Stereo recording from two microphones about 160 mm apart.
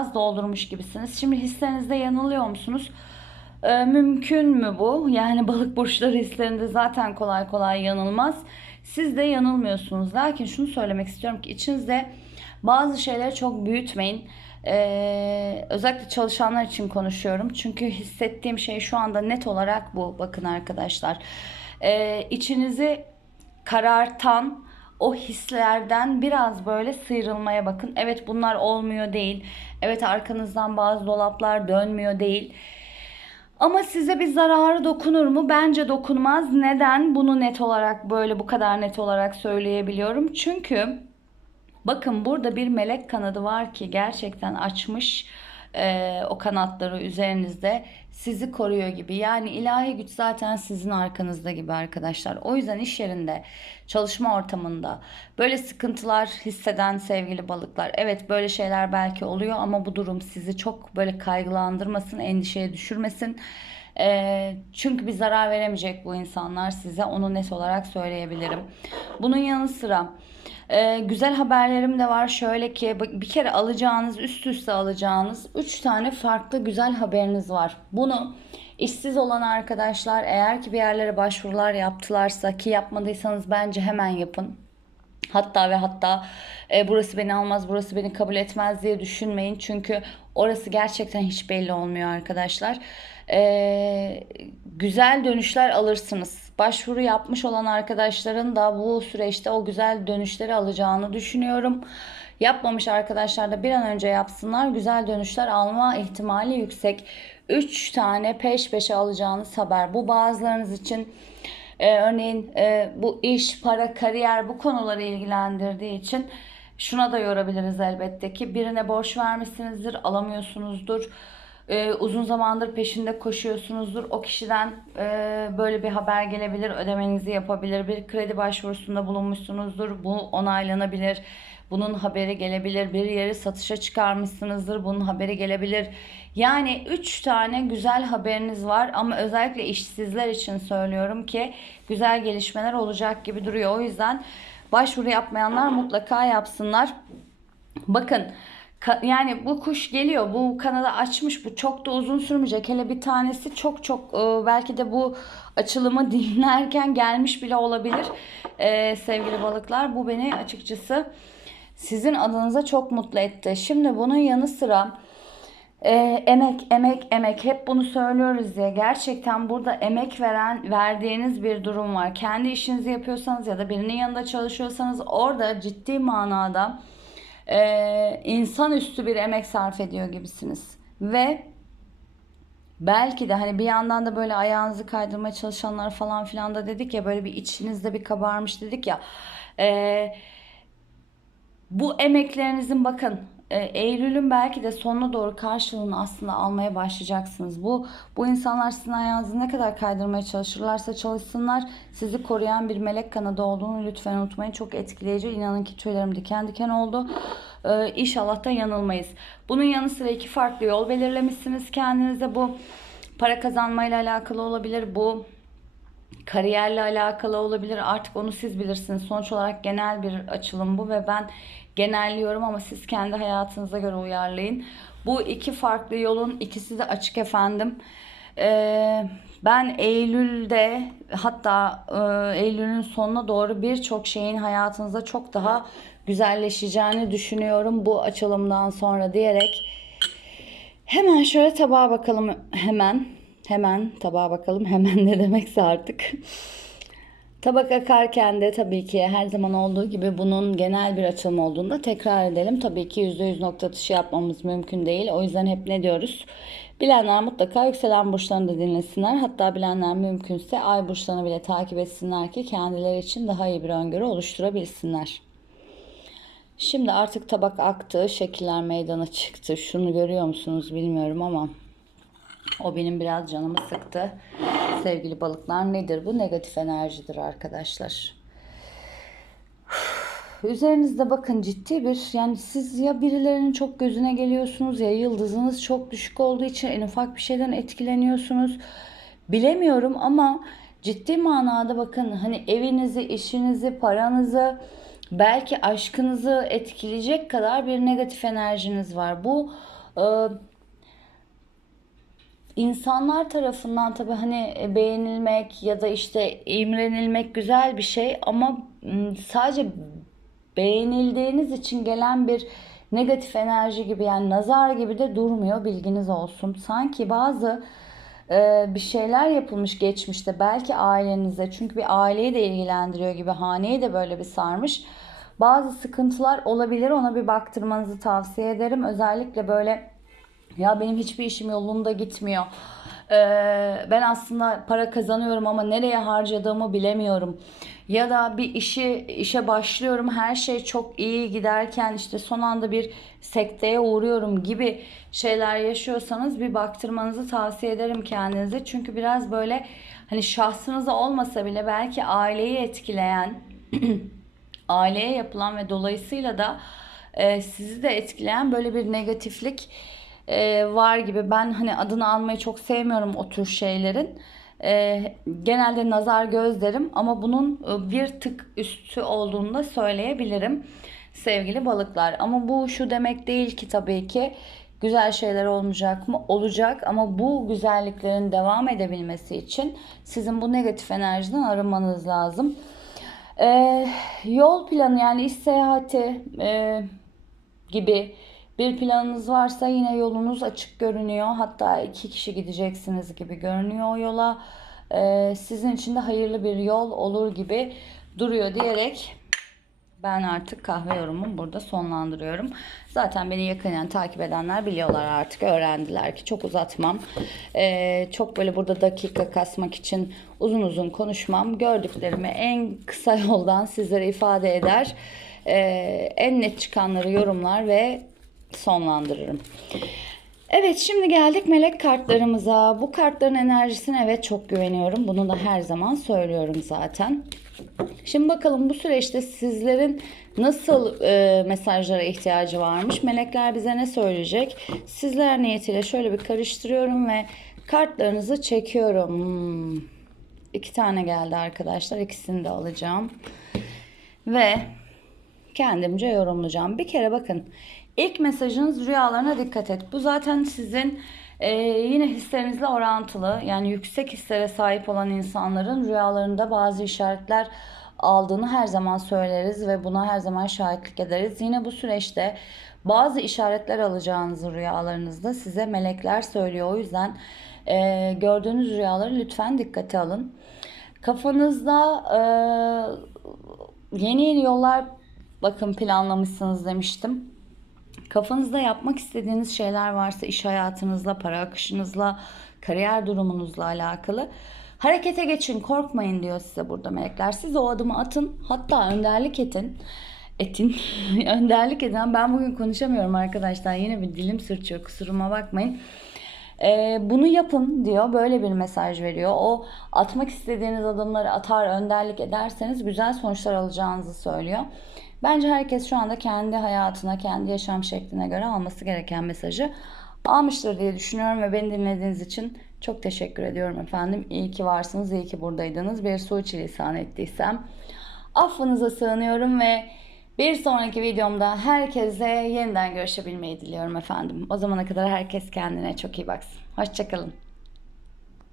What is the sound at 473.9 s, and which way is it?
Speech, 25° left (ahead or behind).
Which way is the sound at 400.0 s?
20° left (ahead or behind).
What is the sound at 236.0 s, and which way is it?
Speech, 45° left (ahead or behind).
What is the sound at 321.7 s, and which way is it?
A woman's voice, 20° left (ahead or behind).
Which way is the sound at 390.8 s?
25° left (ahead or behind).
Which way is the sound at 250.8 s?
40° left (ahead or behind).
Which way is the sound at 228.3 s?
30° left (ahead or behind).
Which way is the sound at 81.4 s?
15° left (ahead or behind).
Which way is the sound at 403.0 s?
30° left (ahead or behind).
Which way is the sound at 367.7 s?
15° left (ahead or behind).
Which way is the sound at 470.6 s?
30° left (ahead or behind).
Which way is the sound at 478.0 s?
35° left (ahead or behind).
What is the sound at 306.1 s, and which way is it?
A woman's voice, 30° left (ahead or behind).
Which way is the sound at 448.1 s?
30° left (ahead or behind).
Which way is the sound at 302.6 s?
30° left (ahead or behind).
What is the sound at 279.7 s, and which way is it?
Gasp, 20° left (ahead or behind).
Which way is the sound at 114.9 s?
15° left (ahead or behind).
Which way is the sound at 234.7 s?
5° left (ahead or behind).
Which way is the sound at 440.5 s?
50° left (ahead or behind).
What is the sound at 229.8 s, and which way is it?
A woman's voice, 30° left (ahead or behind).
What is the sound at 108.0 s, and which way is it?
Speech, 25° left (ahead or behind).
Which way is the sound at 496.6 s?
35° left (ahead or behind).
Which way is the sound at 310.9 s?
30° left (ahead or behind).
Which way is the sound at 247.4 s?
55° left (ahead or behind).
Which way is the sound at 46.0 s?
15° left (ahead or behind).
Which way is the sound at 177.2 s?
40° left (ahead or behind).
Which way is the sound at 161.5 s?
20° left (ahead or behind).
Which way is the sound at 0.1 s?
20° left (ahead or behind).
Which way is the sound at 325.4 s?
30° left (ahead or behind).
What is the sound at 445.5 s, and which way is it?
A woman's voice, 50° left (ahead or behind).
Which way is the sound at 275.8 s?
30° left (ahead or behind).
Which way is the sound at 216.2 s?
15° left (ahead or behind).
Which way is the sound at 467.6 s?
30° left (ahead or behind).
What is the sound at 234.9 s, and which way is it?
Speech, 30° left (ahead or behind).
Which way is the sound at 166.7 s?
15° left (ahead or behind).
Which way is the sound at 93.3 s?
25° left (ahead or behind).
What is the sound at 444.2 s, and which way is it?
Speech, 35° left (ahead or behind).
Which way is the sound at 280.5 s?
25° left (ahead or behind).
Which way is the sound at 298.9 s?
25° left (ahead or behind).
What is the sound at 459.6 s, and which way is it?
Speech, 20° left (ahead or behind).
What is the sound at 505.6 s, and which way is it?
Speech, 25° left (ahead or behind).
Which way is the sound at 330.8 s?
30° left (ahead or behind).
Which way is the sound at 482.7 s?
45° left (ahead or behind).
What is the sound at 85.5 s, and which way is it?
Speech, 25° left (ahead or behind).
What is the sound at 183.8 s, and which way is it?
A woman's voice, 25° left (ahead or behind).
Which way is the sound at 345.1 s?
15° left (ahead or behind).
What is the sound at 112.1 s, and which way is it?
Speech, 25° left (ahead or behind).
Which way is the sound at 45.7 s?
15° left (ahead or behind).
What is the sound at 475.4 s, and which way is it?
A woman's voice, 30° left (ahead or behind).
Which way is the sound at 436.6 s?
55° left (ahead or behind).